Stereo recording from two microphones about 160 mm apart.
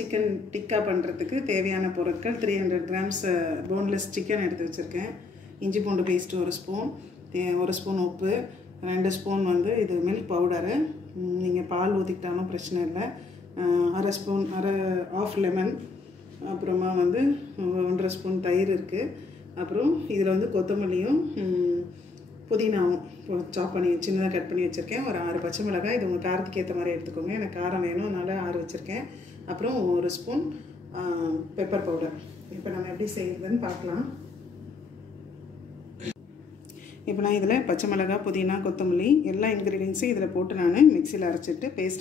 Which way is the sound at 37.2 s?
60° left (ahead or behind).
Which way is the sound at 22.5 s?
45° right (ahead or behind).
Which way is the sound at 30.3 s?
45° right (ahead or behind).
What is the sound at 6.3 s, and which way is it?
Speech, 40° right (ahead or behind).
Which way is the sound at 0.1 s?
45° right (ahead or behind).